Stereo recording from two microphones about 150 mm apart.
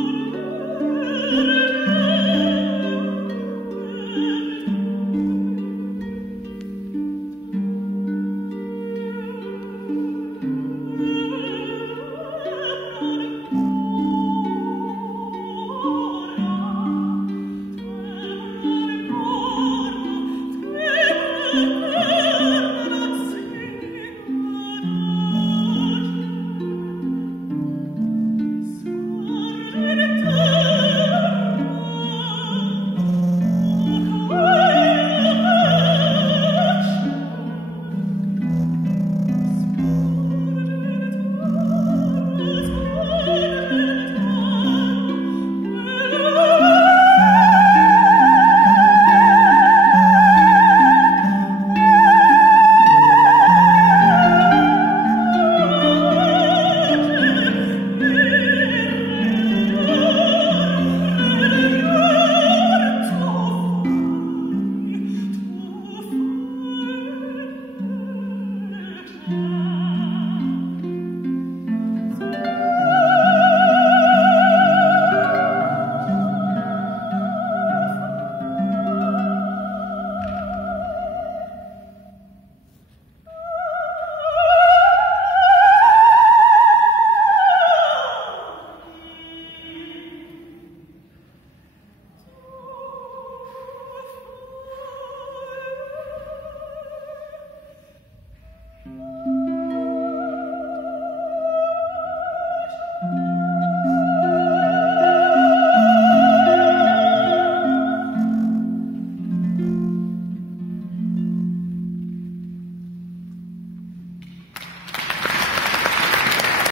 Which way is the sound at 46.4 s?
25° left (ahead or behind).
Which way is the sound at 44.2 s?
25° left (ahead or behind).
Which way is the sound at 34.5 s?
15° right (ahead or behind).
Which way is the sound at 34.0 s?
25° left (ahead or behind).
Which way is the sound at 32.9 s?
Centre (ahead or behind).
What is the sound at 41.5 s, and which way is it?
Music, centre (ahead or behind).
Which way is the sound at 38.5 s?
Centre (ahead or behind).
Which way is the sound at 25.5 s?
25° left (ahead or behind).